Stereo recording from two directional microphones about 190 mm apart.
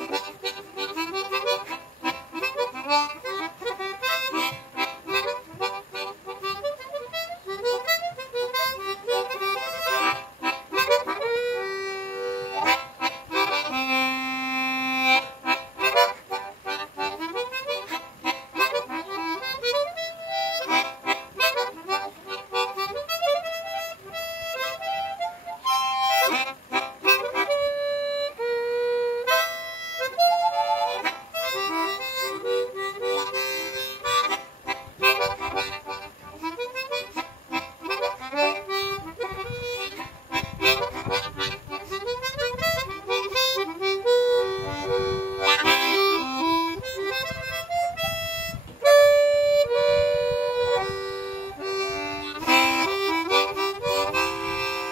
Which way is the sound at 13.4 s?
5° left (ahead or behind).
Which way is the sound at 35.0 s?
10° left (ahead or behind).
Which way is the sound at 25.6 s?
20° left (ahead or behind).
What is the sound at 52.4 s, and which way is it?
Harmonica, 10° left (ahead or behind).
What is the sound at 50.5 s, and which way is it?
Music, 5° left (ahead or behind).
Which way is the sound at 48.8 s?
Centre (ahead or behind).